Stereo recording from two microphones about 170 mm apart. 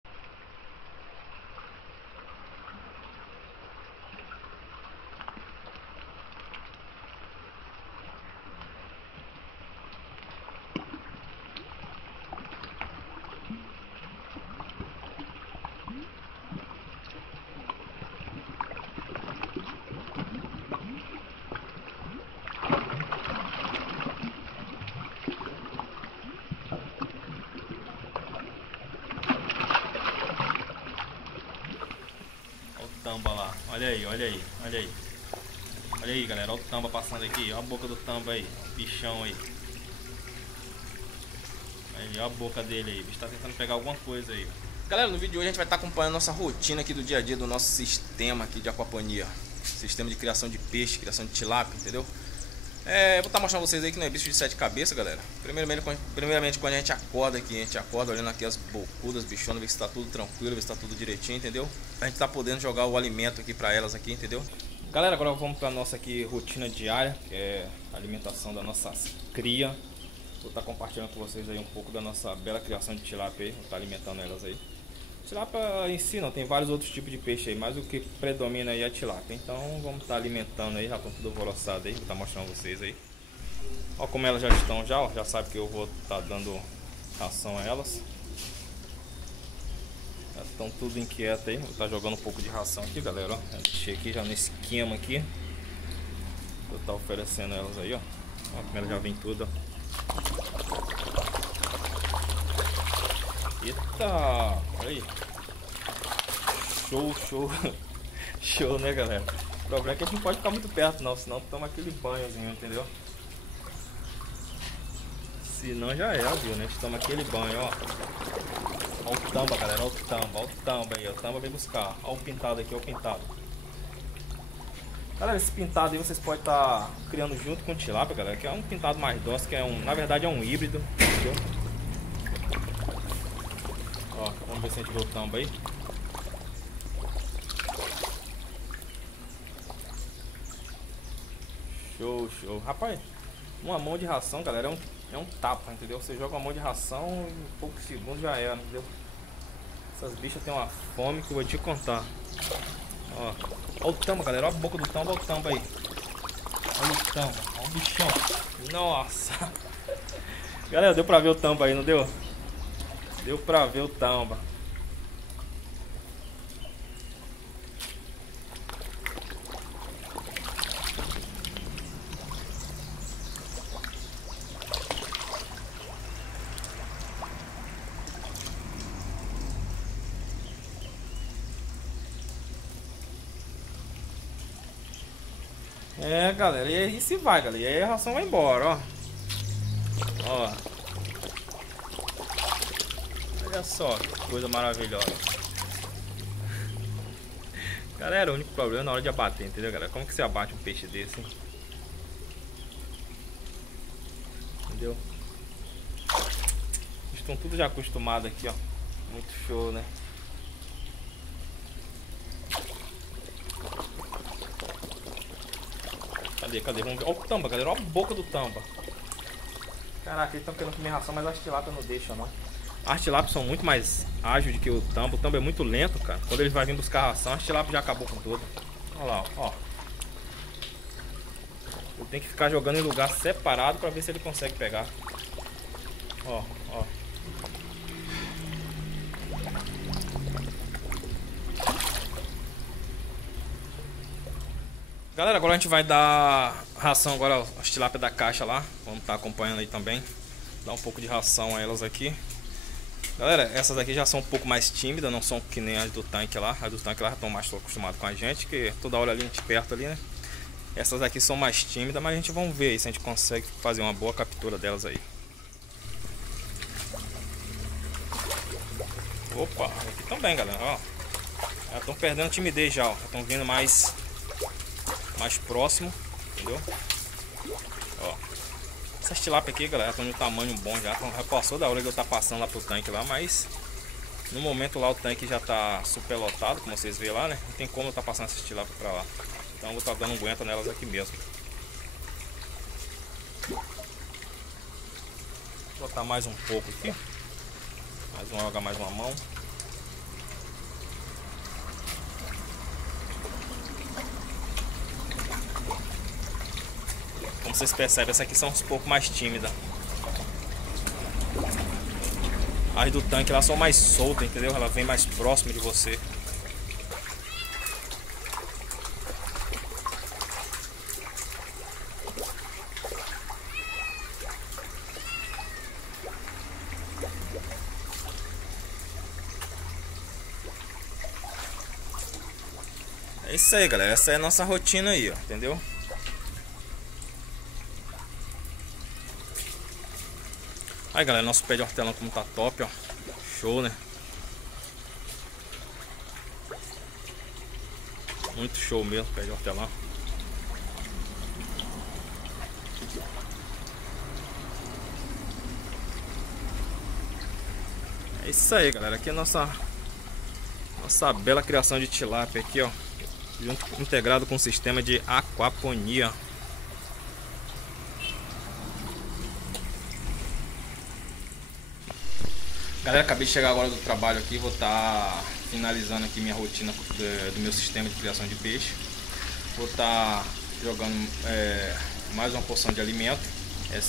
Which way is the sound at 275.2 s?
Centre (ahead or behind).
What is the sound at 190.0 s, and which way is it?
Music, 5° right (ahead or behind).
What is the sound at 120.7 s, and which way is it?
Speech, 5° right (ahead or behind).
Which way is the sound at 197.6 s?
5° right (ahead or behind).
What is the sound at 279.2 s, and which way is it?
Speech, 5° right (ahead or behind).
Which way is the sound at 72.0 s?
10° right (ahead or behind).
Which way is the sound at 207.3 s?
10° right (ahead or behind).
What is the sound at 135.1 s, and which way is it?
Speech, 10° right (ahead or behind).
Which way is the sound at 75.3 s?
10° right (ahead or behind).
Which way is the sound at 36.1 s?
5° right (ahead or behind).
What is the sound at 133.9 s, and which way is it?
Pour, 5° right (ahead or behind).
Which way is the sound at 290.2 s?
5° right (ahead or behind).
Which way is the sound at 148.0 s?
15° right (ahead or behind).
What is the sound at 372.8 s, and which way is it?
Speech, 5° right (ahead or behind).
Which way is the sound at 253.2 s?
5° right (ahead or behind).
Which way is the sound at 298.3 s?
10° right (ahead or behind).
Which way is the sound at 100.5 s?
Centre (ahead or behind).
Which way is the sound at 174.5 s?
5° right (ahead or behind).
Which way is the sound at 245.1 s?
5° right (ahead or behind).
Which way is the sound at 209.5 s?
5° left (ahead or behind).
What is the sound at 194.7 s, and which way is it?
Speech, 45° right (ahead or behind).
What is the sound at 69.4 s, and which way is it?
Speech, 10° right (ahead or behind).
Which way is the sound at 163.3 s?
15° right (ahead or behind).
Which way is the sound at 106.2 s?
Centre (ahead or behind).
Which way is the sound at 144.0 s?
10° right (ahead or behind).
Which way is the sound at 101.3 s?
10° right (ahead or behind).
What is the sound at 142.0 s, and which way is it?
Speech, 10° right (ahead or behind).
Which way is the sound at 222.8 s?
10° right (ahead or behind).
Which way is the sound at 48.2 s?
10° right (ahead or behind).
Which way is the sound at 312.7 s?
5° right (ahead or behind).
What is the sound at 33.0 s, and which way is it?
Speech, 5° right (ahead or behind).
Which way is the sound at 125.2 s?
15° right (ahead or behind).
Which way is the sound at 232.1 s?
10° right (ahead or behind).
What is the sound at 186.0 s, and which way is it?
Speech, 15° right (ahead or behind).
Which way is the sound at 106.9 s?
5° right (ahead or behind).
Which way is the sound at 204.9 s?
10° right (ahead or behind).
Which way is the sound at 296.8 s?
10° right (ahead or behind).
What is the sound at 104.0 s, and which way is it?
Speech, 5° right (ahead or behind).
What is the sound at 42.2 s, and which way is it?
Speech, 5° right (ahead or behind).